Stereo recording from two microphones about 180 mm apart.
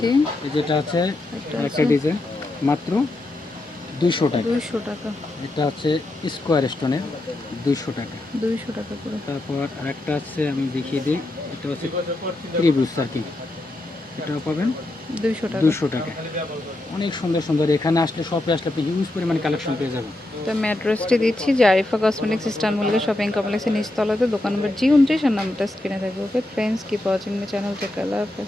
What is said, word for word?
যেটা আছে একটা ডিজাইন মাত্র দুইশো টাকা। দুইশো টাকা। এটা আছে স্কোয়ার স্টোনের দুইশো টাকা। দুইশো টাকা করে। তারপর আরেকটা আছে আমি দেখিয়ে দিই, এটা হচ্ছে ত্রিভুজ সার্কিল, এটাও পাবেন দুইশো টাকা। দুইশো টাকা। অনেক সুন্দর সুন্দর, এখানে আসলে শপে আসলে আপনি হিউজ পরিমাণে কালেকশন পেয়ে যাবেন। তো আমি অ্যাড্রেসটি দিচ্ছি, জারিফা কসমেটিক্স ইস্তানবুল শপিং কমপ্লেক্সের নিচতলাতে, দোকান নম্বর জি উনত্রিশ, আর নাম্বারটা স্ক্রিনে থাকবে। Okay friends, keep watching my channel, take care, আল্লাহ হাফেজ।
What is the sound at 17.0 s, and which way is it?
Speech, 25° left (ahead or behind).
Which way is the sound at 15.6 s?
15° left (ahead or behind).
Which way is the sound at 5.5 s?
25° left (ahead or behind).